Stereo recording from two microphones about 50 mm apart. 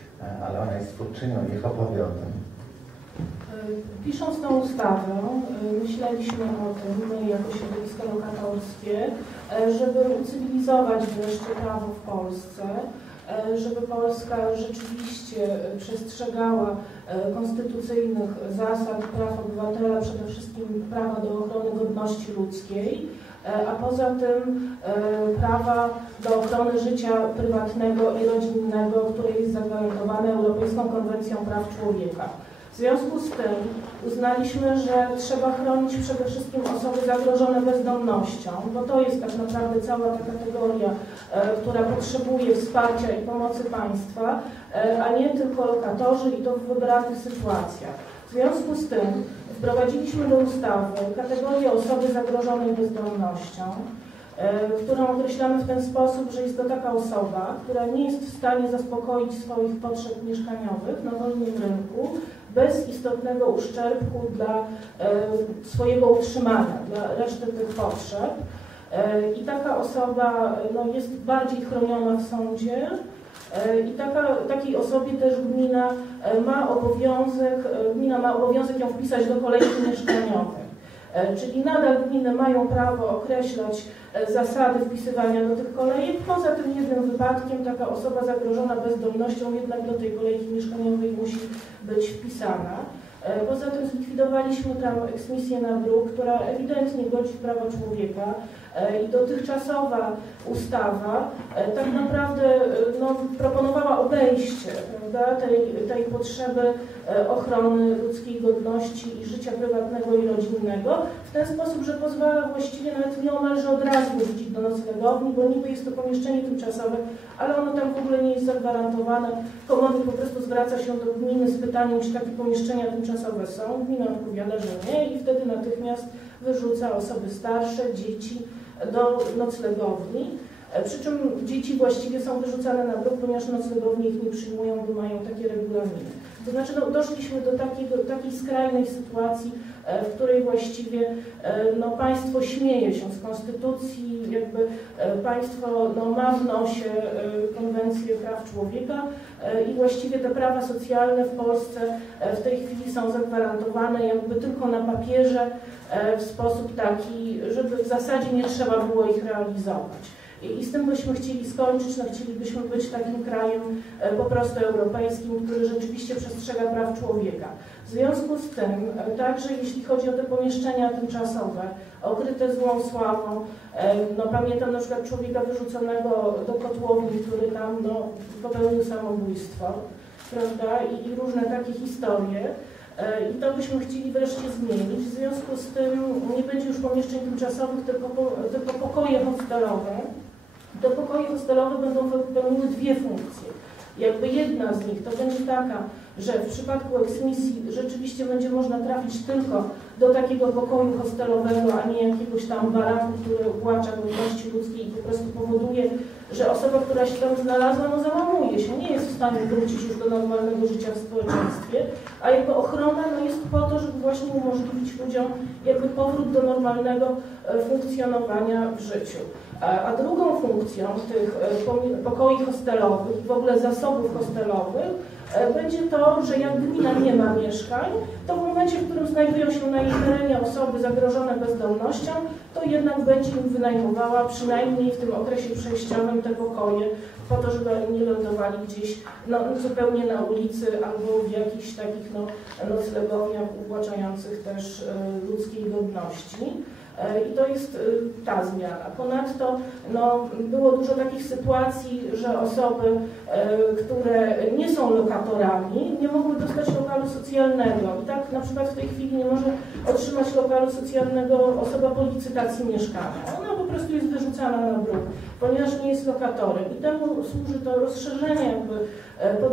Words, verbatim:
Ale ona jest twórczynią, niech opowie o tym. Pisząc tę ustawę, myśleliśmy o tym, my jako środowisko lokatorskie, żeby ucywilizować wreszcie prawo w Polsce, żeby Polska rzeczywiście przestrzegała konstytucyjnych zasad praw obywatela, przede wszystkim prawa do ochrony godności ludzkiej, a poza tym prawa do ochrony życia prywatnego i rodzinnego, które jest zagwarantowane Europejską Konwencją Praw Człowieka. W związku z tym uznaliśmy, że trzeba chronić przede wszystkim osoby zagrożone bezdomnością, bo to jest tak naprawdę cała ta kategoria, która potrzebuje wsparcia i pomocy państwa, a nie tylko lokatorzy i to w wybranych sytuacjach. W związku z tym wprowadziliśmy do ustawy kategorię osoby zagrożonej bezdomnością, którą określamy w ten sposób, że jest to taka osoba, która nie jest w stanie zaspokoić swoich potrzeb mieszkaniowych na wolnym rynku bez istotnego uszczerbku dla swojego utrzymania, dla reszty tych potrzeb. I taka osoba no, jest bardziej chroniona w sądzie. I taka, takiej osobie też gmina ma obowiązek, gmina ma obowiązek ją wpisać do kolejki mieszkaniowej. Czyli nadal gminy mają prawo określać zasady wpisywania do tych kolejek. Poza tym jednym wypadkiem taka osoba zagrożona bezdomnością jednak do tej kolejki mieszkaniowej musi być wpisana. Poza tym zlikwidowaliśmy tam eksmisję na bruk, która ewidentnie godzi w prawa człowieka i dotychczasowa ustawa tak naprawdę no, proponowała obejście, prawda, tej, tej potrzeby ochrony ludzkiej godności i życia prywatnego i rodzinnego w ten sposób, że pozwala właściwie nawet nieomalże od razu wrócić do noclegowni, bo niby jest to pomieszczenie tymczasowe, ale ono tam w ogóle nie jest zagwarantowane. Komornik po prostu zwraca się do gminy z pytaniem, czy takie pomieszczenia tymczasowe są. Gmina odpowiada, że nie i wtedy natychmiast wyrzuca osoby starsze, dzieci do noclegowni. Przy czym dzieci właściwie są wyrzucane na bruk, ponieważ noclegownie ich nie przyjmują, bo mają takie regulaminy. To znaczy no, doszliśmy do takiej, do takiej skrajnej sytuacji, w której właściwie no, państwo śmieje się z konstytucji, jakby państwo no, ma w nosie konwencję praw człowieka i właściwie te prawa socjalne w Polsce w tej chwili są zagwarantowane jakby tylko na papierze w sposób taki, żeby w zasadzie nie trzeba było ich realizować. I z tym byśmy chcieli skończyć, no chcielibyśmy być takim krajem po prostu europejskim, który rzeczywiście przestrzega praw człowieka. W związku z tym, także jeśli chodzi o te pomieszczenia tymczasowe, okryte złą sławą, no pamiętam na przykład człowieka wyrzuconego do kotłowni, który tam no, popełnił samobójstwo, prawda, i, i różne takie historie. I to byśmy chcieli wreszcie zmienić. W związku z tym nie będzie już pomieszczeń tymczasowych, tylko, tylko pokoje hostelowe. Te pokoje hostelowe będą pełniły dwie funkcje. Jakby jedna z nich to będzie taka, że w przypadku eksmisji rzeczywiście będzie można trafić tylko do takiego pokoju hostelowego, a nie jakiegoś tam baraku, który uwłacza godności ludzkiej i po prostu powoduje, że osoba, która się tam znalazła, no załamuje się, nie jest w stanie wrócić już do normalnego życia w społeczeństwie, a jakby ochrona no, jest po to, żeby właśnie umożliwić ludziom jakby powrót do normalnego funkcjonowania w życiu. A drugą funkcją tych pokoi hostelowych i w ogóle zasobów hostelowych będzie to, że jak gmina nie ma mieszkań, to w momencie, w którym znajdują się na jej terenie osoby zagrożone bezdomnością, to jednak będzie im wynajmowała przynajmniej w tym okresie przejściowym te pokoje, po to, żeby oni nie lądowali gdzieś no, zupełnie na ulicy albo w jakichś takich no, noclegowniach uwłaczających też y, ludzkiej godności. I to jest ta zmiana. Ponadto no, było dużo takich sytuacji, że osoby, które nie są lokatorami, nie mogły dostać lokalu socjalnego. I tak na przykład w tej chwili nie może otrzymać lokalu socjalnego osoba po licytacji mieszkania. Ona po prostu jest wyrzucana na bruk, ponieważ nie jest lokatorem. I temu służy to rozszerzenie jakby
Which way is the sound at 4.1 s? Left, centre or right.
Centre.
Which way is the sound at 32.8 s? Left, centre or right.
Centre.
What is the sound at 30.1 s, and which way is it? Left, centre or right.
A man's voice, centre.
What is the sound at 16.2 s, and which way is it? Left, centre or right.
A woman's voice, centre.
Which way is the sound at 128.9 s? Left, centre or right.
Centre.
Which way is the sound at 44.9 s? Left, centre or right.
Centre.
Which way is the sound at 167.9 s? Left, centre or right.
Centre.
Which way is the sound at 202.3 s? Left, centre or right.
Centre.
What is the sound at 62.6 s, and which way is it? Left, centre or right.
Speech, centre.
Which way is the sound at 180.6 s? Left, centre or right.
Centre.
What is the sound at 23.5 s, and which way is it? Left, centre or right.
A man's voice, centre.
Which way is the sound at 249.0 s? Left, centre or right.
Centre.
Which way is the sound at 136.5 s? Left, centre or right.
Centre.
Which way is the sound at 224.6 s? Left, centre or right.
Centre.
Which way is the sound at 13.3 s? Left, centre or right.
Centre.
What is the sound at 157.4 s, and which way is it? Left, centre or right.
A woman's voice, centre.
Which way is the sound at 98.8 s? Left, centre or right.
Centre.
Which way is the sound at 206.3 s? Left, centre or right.
Centre.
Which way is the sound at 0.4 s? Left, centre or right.
Centre.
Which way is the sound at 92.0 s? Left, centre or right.
Centre.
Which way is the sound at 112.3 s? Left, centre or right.
Centre.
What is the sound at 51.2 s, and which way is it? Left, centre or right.
Speech, centre.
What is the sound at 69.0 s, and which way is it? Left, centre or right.
A woman's voice, centre.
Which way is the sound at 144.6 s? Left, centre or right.
Centre.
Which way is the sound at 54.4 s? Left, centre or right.
Centre.